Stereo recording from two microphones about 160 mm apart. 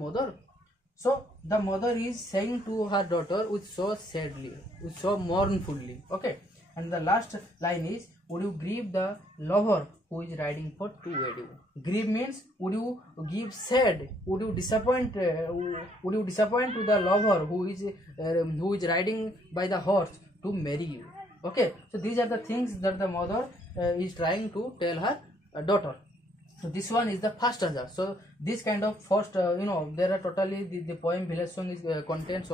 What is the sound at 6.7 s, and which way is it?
Speech, 20° left (ahead or behind).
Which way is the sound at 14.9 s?
15° left (ahead or behind).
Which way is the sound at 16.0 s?
25° left (ahead or behind).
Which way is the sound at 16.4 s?
20° left (ahead or behind).